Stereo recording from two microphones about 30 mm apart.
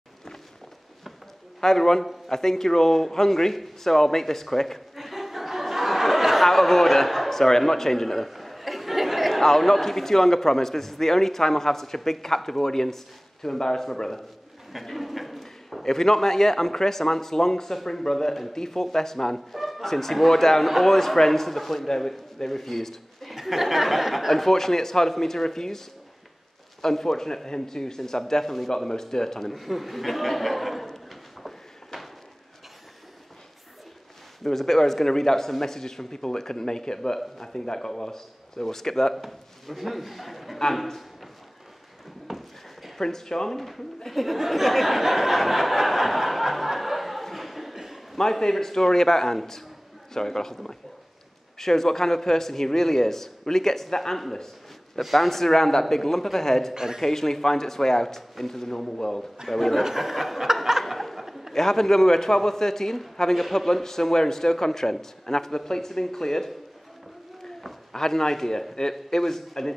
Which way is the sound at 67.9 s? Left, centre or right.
Centre.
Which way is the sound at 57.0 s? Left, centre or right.
Centre.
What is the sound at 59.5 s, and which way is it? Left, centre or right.
Chuckle, centre.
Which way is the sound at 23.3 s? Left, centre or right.
Centre.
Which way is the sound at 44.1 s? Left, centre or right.
Centre.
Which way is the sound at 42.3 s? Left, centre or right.
Centre.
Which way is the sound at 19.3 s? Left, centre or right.
Centre.